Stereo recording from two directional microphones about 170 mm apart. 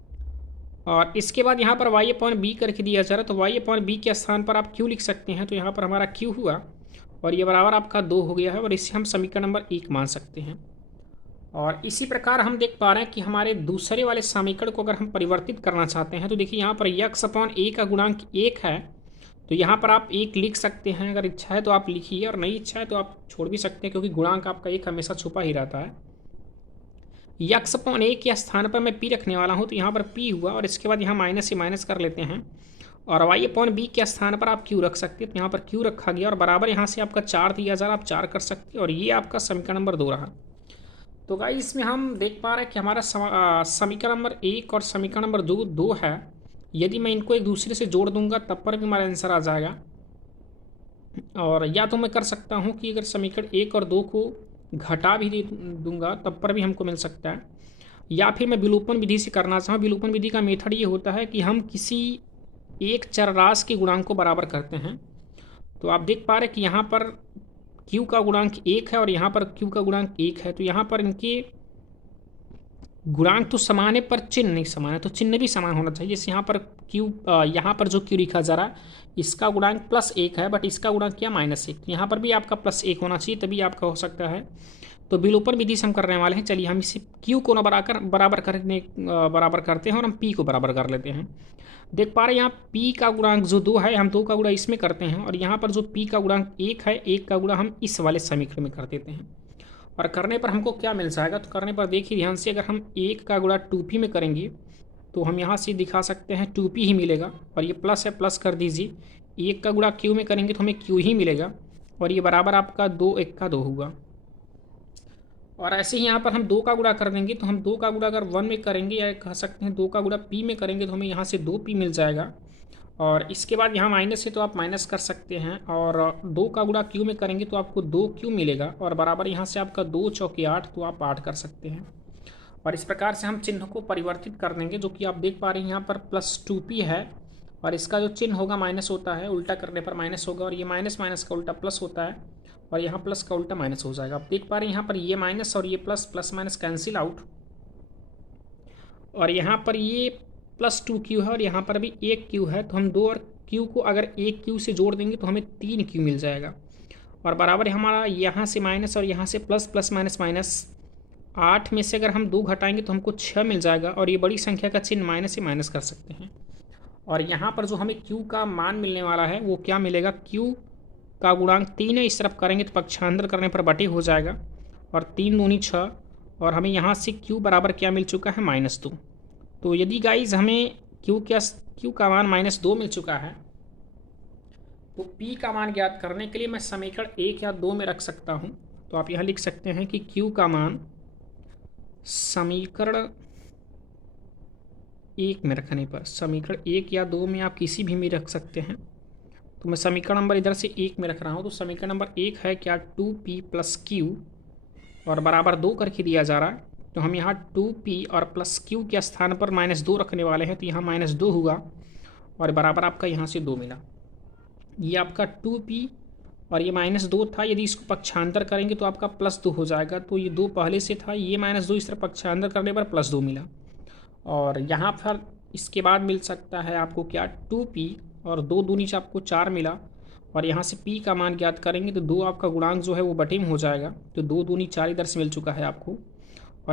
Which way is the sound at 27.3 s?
40° left (ahead or behind).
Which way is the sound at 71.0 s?
45° left (ahead or behind).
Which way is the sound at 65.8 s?
45° left (ahead or behind).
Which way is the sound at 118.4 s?
35° left (ahead or behind).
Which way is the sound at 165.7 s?
35° left (ahead or behind).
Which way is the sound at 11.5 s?
20° left (ahead or behind).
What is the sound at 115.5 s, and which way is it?
Speech, 20° left (ahead or behind).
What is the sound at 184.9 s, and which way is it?
A woman's voice, 5° left (ahead or behind).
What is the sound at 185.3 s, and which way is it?
A woman's voice, 5° right (ahead or behind).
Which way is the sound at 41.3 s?
20° left (ahead or behind).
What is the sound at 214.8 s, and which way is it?
Speech, 50° left (ahead or behind).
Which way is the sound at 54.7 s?
35° left (ahead or behind).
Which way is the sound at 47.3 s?
40° left (ahead or behind).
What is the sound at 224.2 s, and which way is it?
Speech, 25° left (ahead or behind).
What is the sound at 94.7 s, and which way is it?
Speech, 45° left (ahead or behind).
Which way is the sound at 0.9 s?
45° left (ahead or behind).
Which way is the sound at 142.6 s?
30° left (ahead or behind).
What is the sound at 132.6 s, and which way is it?
Speech, 5° left (ahead or behind).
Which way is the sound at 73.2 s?
45° left (ahead or behind).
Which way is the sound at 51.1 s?
40° left (ahead or behind).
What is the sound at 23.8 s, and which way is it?
Speech, 35° left (ahead or behind).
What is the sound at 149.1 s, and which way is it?
Speech, 50° left (ahead or behind).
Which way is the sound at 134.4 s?
20° left (ahead or behind).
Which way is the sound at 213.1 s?
40° left (ahead or behind).